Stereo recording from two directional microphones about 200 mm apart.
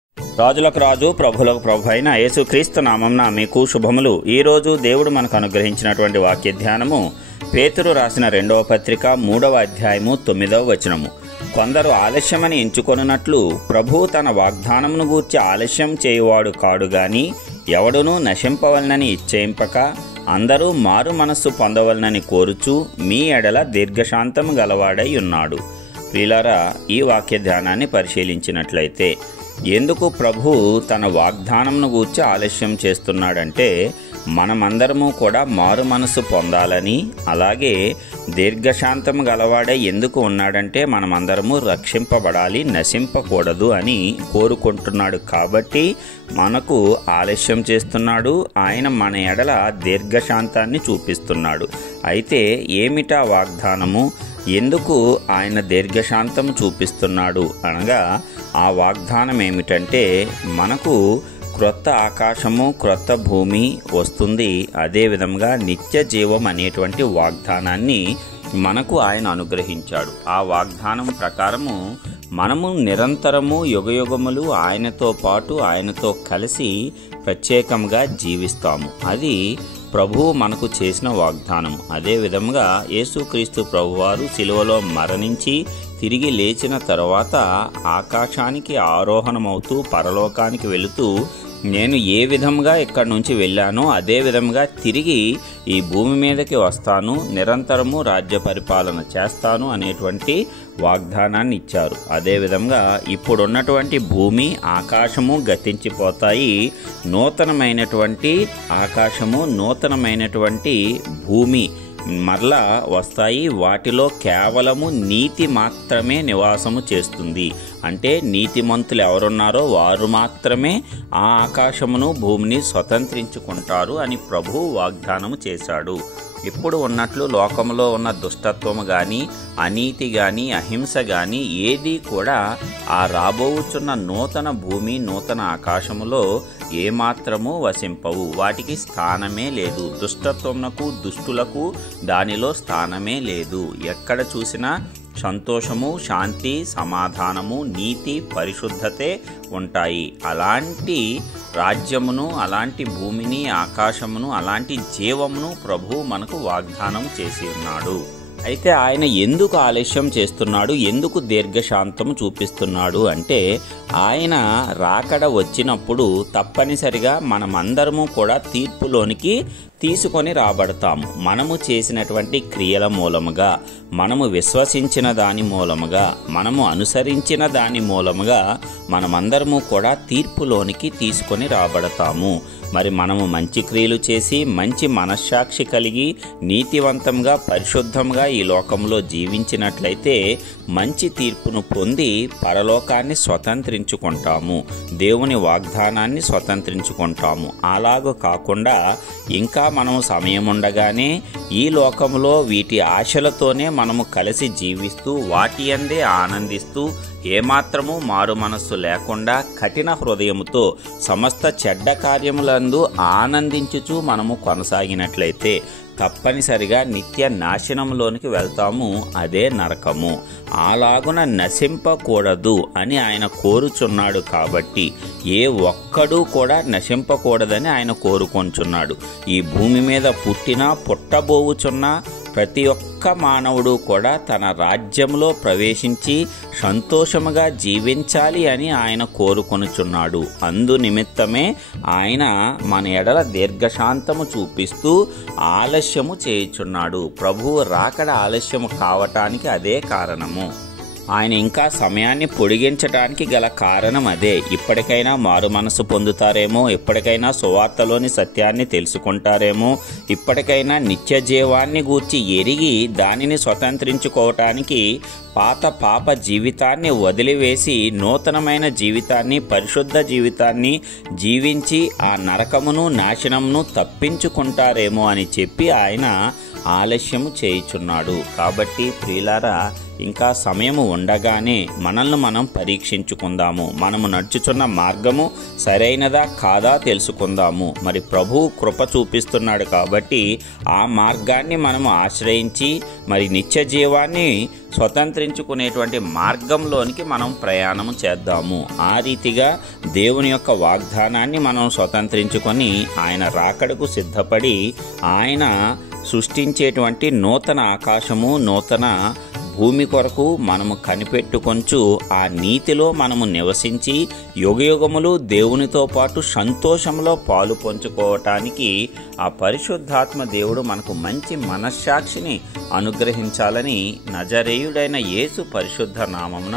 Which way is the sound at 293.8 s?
35° left (ahead or behind).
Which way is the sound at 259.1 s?
45° left (ahead or behind).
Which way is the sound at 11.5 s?
50° left (ahead or behind).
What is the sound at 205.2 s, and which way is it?
Speech, centre (ahead or behind).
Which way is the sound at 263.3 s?
35° left (ahead or behind).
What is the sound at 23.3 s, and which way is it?
Speech, 45° left (ahead or behind).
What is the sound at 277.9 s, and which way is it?
Speech, 35° left (ahead or behind).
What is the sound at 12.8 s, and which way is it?
A man's voice, 45° left (ahead or behind).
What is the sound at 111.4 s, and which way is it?
Speech, 90° left.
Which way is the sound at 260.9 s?
60° left (ahead or behind).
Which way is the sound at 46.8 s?
50° left (ahead or behind).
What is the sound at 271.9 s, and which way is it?
Speech, 45° left (ahead or behind).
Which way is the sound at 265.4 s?
35° left (ahead or behind).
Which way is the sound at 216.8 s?
15° left (ahead or behind).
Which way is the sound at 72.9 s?
20° left (ahead or behind).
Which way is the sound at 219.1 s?
35° left (ahead or behind).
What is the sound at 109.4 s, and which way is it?
Speech, 35° left (ahead or behind).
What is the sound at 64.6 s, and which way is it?
Speech, 50° left (ahead or behind).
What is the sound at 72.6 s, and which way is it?
Speech, 35° left (ahead or behind).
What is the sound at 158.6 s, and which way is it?
Speech, 20° left (ahead or behind).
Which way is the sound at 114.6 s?
90° left.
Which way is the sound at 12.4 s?
60° left (ahead or behind).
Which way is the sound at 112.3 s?
75° left (ahead or behind).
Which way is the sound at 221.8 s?
40° left (ahead or behind).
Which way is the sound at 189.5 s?
35° left (ahead or behind).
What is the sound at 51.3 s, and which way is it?
Speech, 55° left (ahead or behind).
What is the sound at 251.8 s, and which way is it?
Speech, 55° left (ahead or behind).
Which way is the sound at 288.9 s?
65° left (ahead or behind).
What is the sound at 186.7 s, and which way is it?
Speech, 40° left (ahead or behind).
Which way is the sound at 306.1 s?
65° left (ahead or behind).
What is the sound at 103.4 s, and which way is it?
Speech, 70° left (ahead or behind).